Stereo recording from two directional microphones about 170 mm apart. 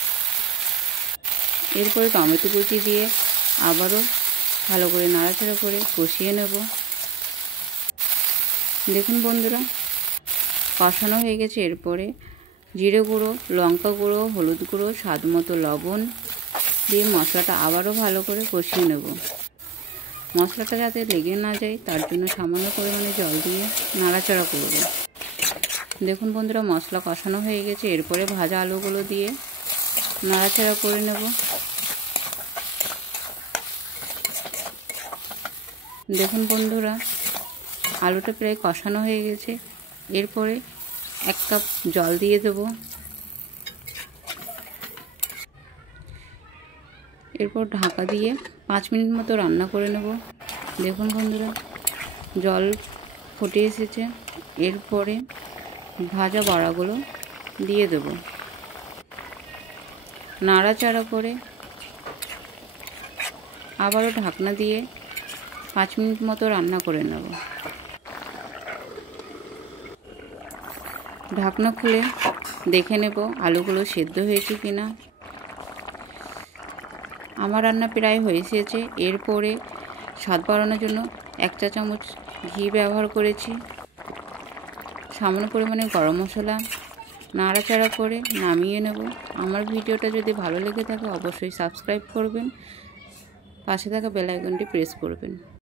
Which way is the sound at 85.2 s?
35° right (ahead or behind).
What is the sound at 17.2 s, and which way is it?
Speech, 45° right (ahead or behind).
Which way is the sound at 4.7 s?
40° right (ahead or behind).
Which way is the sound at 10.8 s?
40° right (ahead or behind).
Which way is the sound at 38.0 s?
40° right (ahead or behind).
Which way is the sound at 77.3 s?
40° right (ahead or behind).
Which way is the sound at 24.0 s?
45° right (ahead or behind).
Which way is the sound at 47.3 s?
40° right (ahead or behind).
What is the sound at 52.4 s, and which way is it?
Speech, 40° right (ahead or behind).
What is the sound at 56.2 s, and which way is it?
Speech, 40° right (ahead or behind).